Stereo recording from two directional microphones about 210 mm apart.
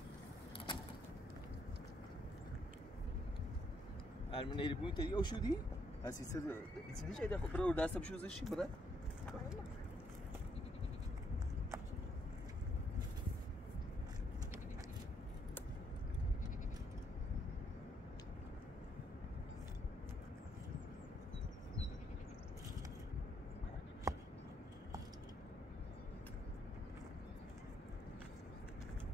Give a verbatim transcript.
المنيري بوين تدي أو شو دي؟ هسي سر سنيش أيدا خبرة وداسة بشو زي الشيء برا؟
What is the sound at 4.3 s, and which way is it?
Speech, 25° left (ahead or behind).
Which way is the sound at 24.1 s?
15° right (ahead or behind).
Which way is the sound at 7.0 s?
5° left (ahead or behind).